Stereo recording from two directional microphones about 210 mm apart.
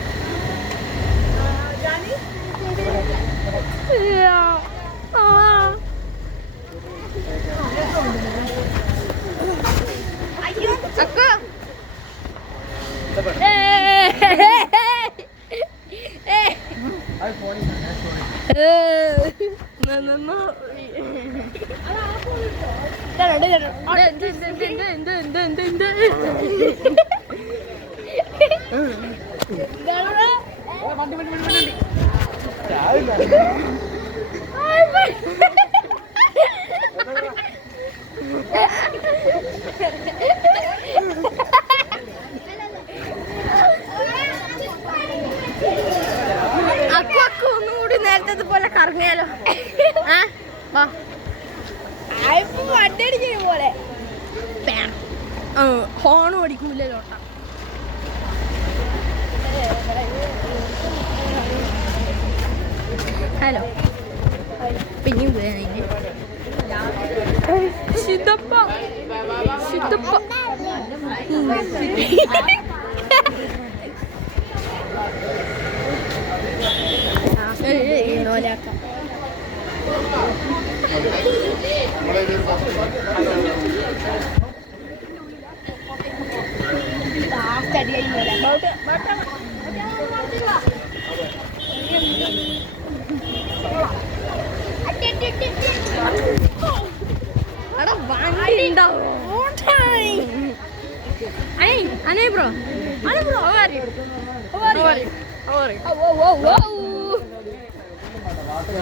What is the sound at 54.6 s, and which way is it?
Speech, 65° right (ahead or behind).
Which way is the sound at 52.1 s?
30° right (ahead or behind).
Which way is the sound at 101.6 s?
50° right (ahead or behind).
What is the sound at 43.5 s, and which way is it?
Children playing, 55° right (ahead or behind).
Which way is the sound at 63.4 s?
50° right (ahead or behind).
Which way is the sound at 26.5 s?
15° right (ahead or behind).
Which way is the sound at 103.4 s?
50° right (ahead or behind).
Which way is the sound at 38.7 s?
55° right (ahead or behind).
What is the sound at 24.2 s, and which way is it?
Speech, 50° right (ahead or behind).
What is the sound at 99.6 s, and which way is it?
Speech, 25° right (ahead or behind).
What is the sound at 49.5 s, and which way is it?
Speech, 40° right (ahead or behind).